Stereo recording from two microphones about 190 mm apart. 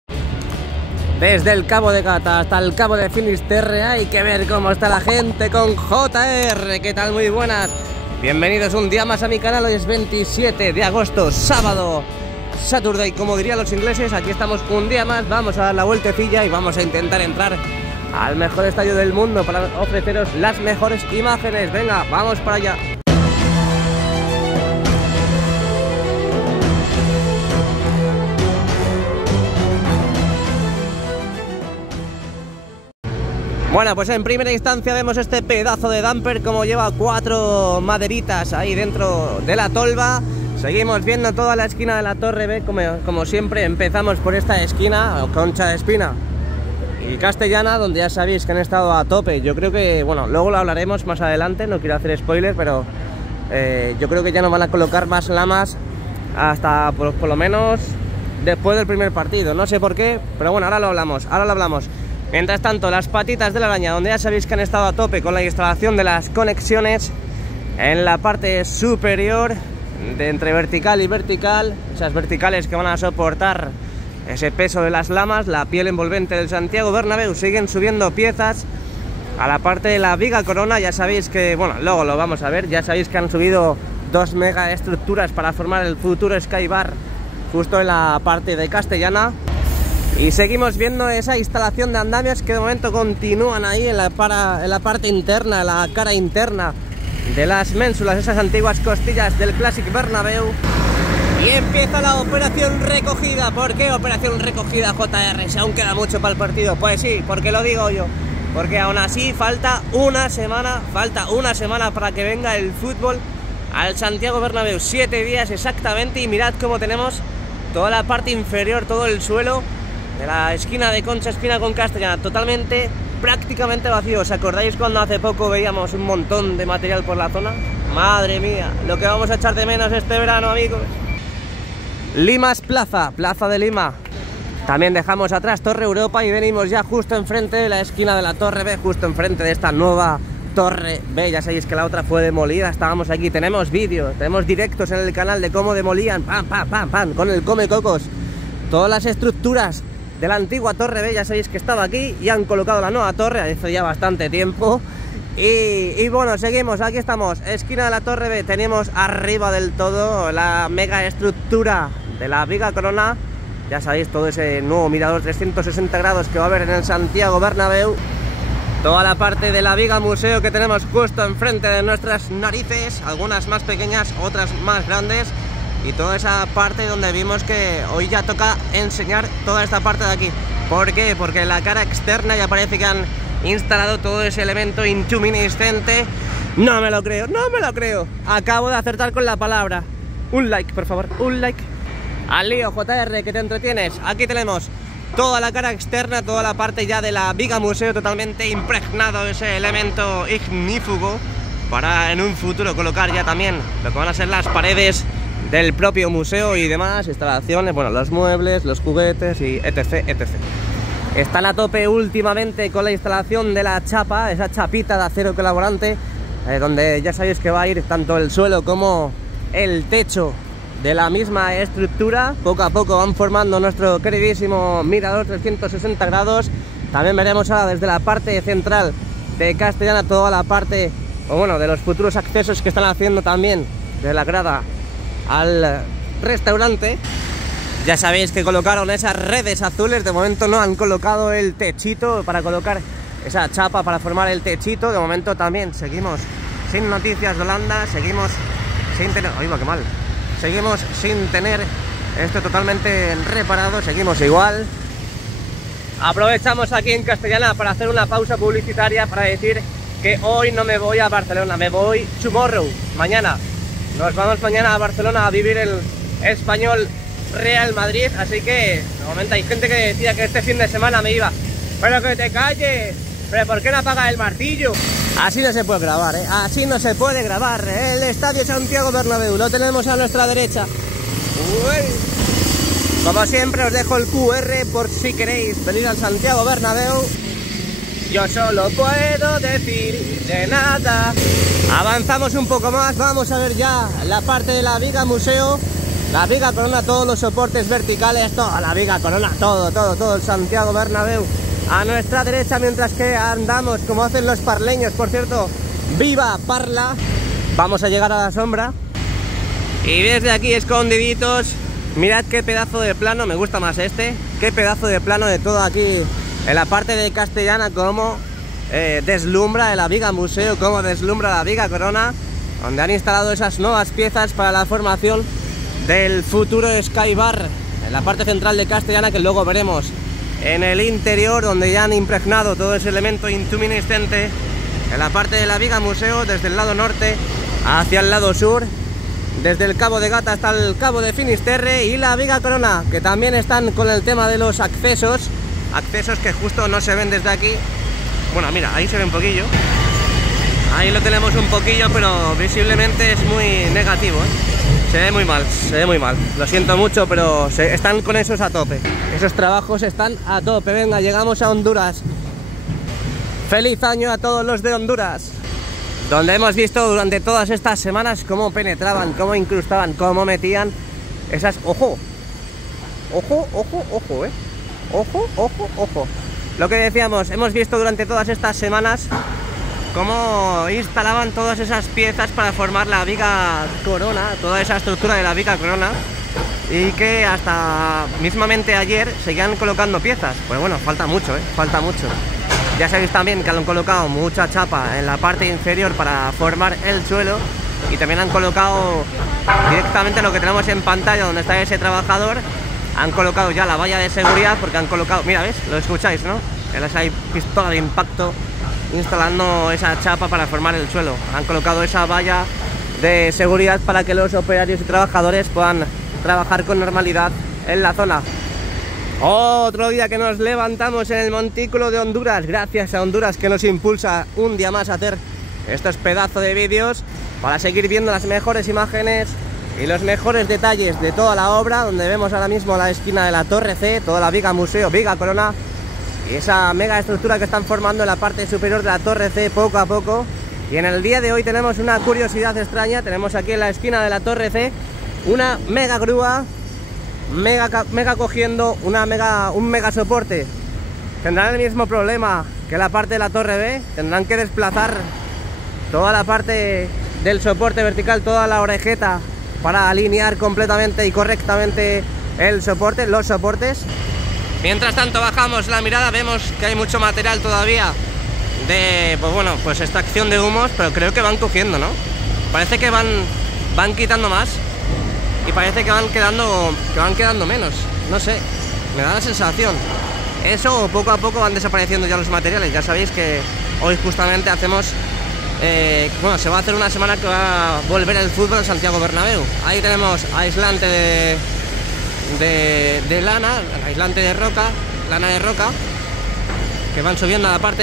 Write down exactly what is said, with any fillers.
Desde el Cabo de Gata hasta el Cabo de Finisterre hay que ver cómo está la gente con J R. ¿Qué tal? Muy buenas. Bienvenidos un día más a mi canal. Hoy es veintisiete de agosto, sábado, Saturday, como dirían los ingleses. Aquí estamos un día más, vamos a dar la vueltecilla y vamos a intentar entrar al mejor estadio del mundo para ofreceros las mejores imágenes. Venga, vamos para allá. Bueno, pues en primera instancia vemos este pedazo de dumper como lleva cuatro maderitas ahí dentro de la tolva. Seguimos viendo toda la esquina de la torre B, como, como siempre. Empezamos por esta esquina, Concha de Espina y Castellana, donde ya sabéis que han estado a tope. Yo creo que, bueno, luego lo hablaremos más adelante, no quiero hacer spoiler, pero eh, yo creo que ya nos van a colocar más lamas hasta por, por lo menos después del primer partido. No sé por qué, pero bueno, ahora lo hablamos, ahora lo hablamos. Mientras tanto, las patitas de la araña, donde ya sabéis que han estado a tope con la instalación de las conexiones en la parte superior, de entre vertical y vertical, esas verticales que van a soportar ese peso de las lamas. La piel envolvente del Santiago Bernabéu, siguen subiendo piezas a la parte de la viga corona. Ya sabéis que, bueno, luego lo vamos a ver, ya sabéis que han subido dos mega estructuras para formar el futuro Sky Bar justo en la parte de Castellana. Y seguimos viendo esa instalación de andamios que de momento continúan ahí en la, para, en la parte interna, en la cara interna de las ménsulas, esas antiguas costillas del Clásic Bernabéu. Y empieza la operación recogida. ¿Por qué operación recogida, J R? Si aún queda mucho para el partido. Pues sí, porque lo digo yo. Porque aún así falta una semana, falta una semana para que venga el fútbol al Santiago Bernabéu. Siete días exactamente, y mirad cómo tenemos toda la parte inferior, todo el suelo de la esquina de Concha Espina con Castellana totalmente, prácticamente vacío. ¿Os acordáis cuando hace poco veíamos un montón de material por la zona? Madre mía, lo que vamos a echar de menos este verano, amigos. Limas Plaza, Plaza de Lima. También dejamos atrás Torre Europa y venimos ya justo enfrente de la esquina de la Torre B, justo enfrente de esta nueva Torre B. Ya sabéis que la otra fue demolida, estábamos aquí, tenemos vídeos, tenemos directos en el canal de cómo demolían, pam, pam, pam, pam, con el come cocos, todas las estructuras de la antigua Torre B. Ya sabéis que estaba aquí y han colocado la nueva torre hace ya bastante tiempo. Y, y bueno, seguimos, aquí estamos, esquina de la Torre B. Tenemos arriba del todo la mega estructura de la viga corona. Ya sabéis, todo ese nuevo mirador trescientos sesenta grados que va a haber en el Santiago Bernabéu. Toda la parte de la viga museo que tenemos justo enfrente de nuestras narices, algunas más pequeñas, otras más grandes. Y toda esa parte donde vimos que hoy ya toca enseñar toda esta parte de aquí. ¿Por qué? Porque en la cara externa ya parece que han instalado todo ese elemento intuminiscente. No me lo creo, no me lo creo. Acabo de acertar con la palabra. Un like, por favor, un like. Al lío, J R, que te entretienes. Aquí tenemos toda la cara externa, toda la parte ya de la viga museo totalmente impregnado de ese elemento ignífugo, para en un futuro colocar ya también lo que van a ser las paredes del propio museo y demás, instalaciones, bueno, los muebles, los juguetes y etc, etcétera. Están a tope últimamente con la instalación de la chapa, esa chapita de acero colaborante, eh, donde ya sabéis que va a ir tanto el suelo como el techo de la misma estructura. Poco a poco van formando nuestro queridísimo mirador trescientos sesenta grados. También veremos ahora desde la parte central de Castellana toda la parte, o bueno, de los futuros accesos que están haciendo también de la grada al restaurante. Ya sabéis que colocaron esas redes azules. De momento no han colocado el techito para colocar esa chapa para formar el techito. De momento también seguimos sin noticias de Holanda. Seguimos sin tener... Oiga, qué mal. Seguimos sin tener esto totalmente reparado. Seguimos igual. Aprovechamos aquí en Castellana para hacer una pausa publicitaria para decir que hoy no me voy a Barcelona, me voy tomorrow, mañana. Nos vamos mañana a Barcelona a vivir el Español Real Madrid, así que de momento hay gente que decía que este fin de semana me iba. Pero que te calles, pero ¿por qué no apagas el martillo? Así no se puede grabar, ¿eh? Así no se puede grabar. El Estadio Santiago Bernabéu lo tenemos a nuestra derecha. Uy. Como siempre os dejo el cu erre por si queréis venir al Santiago Bernabéu. Yo solo puedo decir de nada. Avanzamos un poco más, vamos a ver ya la parte de la viga museo. La viga corona todos los soportes verticales, toda la viga corona, todo, todo, todo el Santiago Bernabéu a nuestra derecha, mientras que andamos como hacen los parleños. Por cierto, ¡viva Parla! Vamos a llegar a la sombra y desde aquí escondiditos, mirad qué pedazo de plano, me gusta más este, qué pedazo de plano de todo aquí en la parte de Castellana, como eh, deslumbra la viga museo, como deslumbra la viga corona, donde han instalado esas nuevas piezas para la formación del futuro Sky Bar en la parte central de Castellana, que luego veremos en el interior, donde ya han impregnado todo ese elemento intuminiscente en la parte de la viga museo, desde el lado norte hacia el lado sur, desde el Cabo de Gata hasta el Cabo de Finisterre, y la viga corona, que también están con el tema de los accesos, accesos que justo no se ven desde aquí. Bueno, mira, ahí se ve un poquillo, ahí lo tenemos un poquillo, pero visiblemente es muy negativo, ¿eh? Se ve muy mal, se ve muy mal. Lo siento mucho, pero se, están con esos a tope. Esos trabajos están a tope. Venga, llegamos a Honduras. Feliz año a todos los de Honduras, donde hemos visto durante todas estas semanas cómo penetraban, cómo incrustaban, cómo metían esas... ¡Ojo! ¡Ojo, ojo, ojo, eh! ¡Ojo, ojo, ojo! Lo que decíamos, hemos visto durante todas estas semanas cómo instalaban todas esas piezas para formar la viga corona, toda esa estructura de la viga corona, y que hasta mismamente ayer seguían colocando piezas. Pues bueno, falta mucho, ¿eh? Falta mucho. Ya sabéis también que han colocado mucha chapa en la parte inferior para formar el suelo, y también han colocado directamente lo que tenemos en pantalla, donde está ese trabajador. Han colocado ya la valla de seguridad, porque han colocado, mira, ¿ves? Lo escucháis, ¿no? Esa pistola de impacto instalando esa chapa para formar el suelo. Han colocado esa valla de seguridad para que los operarios y trabajadores puedan trabajar con normalidad en la zona. Otro día que nos levantamos en el montículo de Honduras, gracias a Honduras, que nos impulsa un día más a hacer estos pedazos de vídeos para seguir viendo las mejores imágenes y los mejores detalles de toda la obra, donde vemos ahora mismo la esquina de la Torre C, toda la viga museo, viga corona, y esa mega estructura que están formando en la parte superior de la Torre C poco a poco. Y en el día de hoy tenemos una curiosidad extraña. Tenemos aquí en la esquina de la Torre C una mega grúa, mega, mega cogiendo una mega, un mega soporte. Tendrán el mismo problema que la parte de la Torre B, tendrán que desplazar toda la parte del soporte vertical, toda la orejeta, para alinear completamente y correctamente el soporte, los soportes. Mientras tanto bajamos la mirada, vemos que hay mucho material todavía de, pues bueno, pues extracción de humos, pero creo que van cogiendo, ¿no? Parece que van, van quitando más y parece que van quedando, que van quedando menos, no sé, me da la sensación. Eso, poco a poco van desapareciendo ya los materiales. Ya sabéis que hoy justamente hacemos, eh, bueno, se va a hacer una semana que va a volver el fútbol en Santiago Bernabéu. Ahí tenemos aislante de... De, de lana, aislante de roca, lana de roca, que van subiendo a la parte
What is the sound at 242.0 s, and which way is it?
Speech, 10° right (ahead or behind).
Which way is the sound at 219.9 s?
25° right (ahead or behind).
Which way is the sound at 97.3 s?
5° right (ahead or behind).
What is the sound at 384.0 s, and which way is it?
Speech, 15° left (ahead or behind).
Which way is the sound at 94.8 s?
25° right (ahead or behind).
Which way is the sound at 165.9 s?
15° right (ahead or behind).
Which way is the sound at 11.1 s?
15° right (ahead or behind).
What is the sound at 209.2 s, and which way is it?
Speech, 10° left (ahead or behind).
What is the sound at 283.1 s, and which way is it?
Speech, 10° left (ahead or behind).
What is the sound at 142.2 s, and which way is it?
Speech, 10° right (ahead or behind).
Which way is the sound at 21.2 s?
15° right (ahead or behind).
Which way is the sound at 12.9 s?
Centre (ahead or behind).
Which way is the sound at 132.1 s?
15° left (ahead or behind).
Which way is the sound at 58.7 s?
15° right (ahead or behind).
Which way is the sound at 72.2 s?
5° left (ahead or behind).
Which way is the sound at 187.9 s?
15° right (ahead or behind).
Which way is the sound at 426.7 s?
20° right (ahead or behind).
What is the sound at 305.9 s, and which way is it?
Speech, 20° right (ahead or behind).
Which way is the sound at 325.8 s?
15° left (ahead or behind).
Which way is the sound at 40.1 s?
15° right (ahead or behind).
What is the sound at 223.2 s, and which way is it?
Speech, 20° right (ahead or behind).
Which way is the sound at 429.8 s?
5° right (ahead or behind).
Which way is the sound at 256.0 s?
5° left (ahead or behind).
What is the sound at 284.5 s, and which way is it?
Speech, 10° left (ahead or behind).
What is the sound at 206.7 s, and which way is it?
Speech, 20° right (ahead or behind).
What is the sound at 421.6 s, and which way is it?
Speech, 15° right (ahead or behind).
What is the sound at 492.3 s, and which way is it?
Speech, 25° right (ahead or behind).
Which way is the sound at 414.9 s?
5° right (ahead or behind).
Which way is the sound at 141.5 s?
10° right (ahead or behind).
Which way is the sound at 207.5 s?
Centre (ahead or behind).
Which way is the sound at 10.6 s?
5° left (ahead or behind).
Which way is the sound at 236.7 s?
35° right (ahead or behind).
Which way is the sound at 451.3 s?
10° right (ahead or behind).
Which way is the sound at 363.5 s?
20° left (ahead or behind).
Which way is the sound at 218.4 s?
25° right (ahead or behind).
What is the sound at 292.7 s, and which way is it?
Speech, 10° right (ahead or behind).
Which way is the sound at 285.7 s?
20° left (ahead or behind).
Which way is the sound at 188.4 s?
5° left (ahead or behind).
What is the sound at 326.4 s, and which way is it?
Speech, 30° left (ahead or behind).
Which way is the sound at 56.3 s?
10° right (ahead or behind).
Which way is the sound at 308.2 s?
10° right (ahead or behind).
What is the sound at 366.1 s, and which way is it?
Speech, 15° right (ahead or behind).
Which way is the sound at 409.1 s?
10° right (ahead or behind).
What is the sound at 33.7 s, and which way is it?
Speech, 10° right (ahead or behind).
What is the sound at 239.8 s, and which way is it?
Speech, 20° right (ahead or behind).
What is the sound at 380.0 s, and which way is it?
Speech, 10° right (ahead or behind).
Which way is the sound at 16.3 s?
20° right (ahead or behind).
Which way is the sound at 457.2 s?
Centre (ahead or behind).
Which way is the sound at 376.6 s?
10° right (ahead or behind).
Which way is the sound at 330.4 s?
10° left (ahead or behind).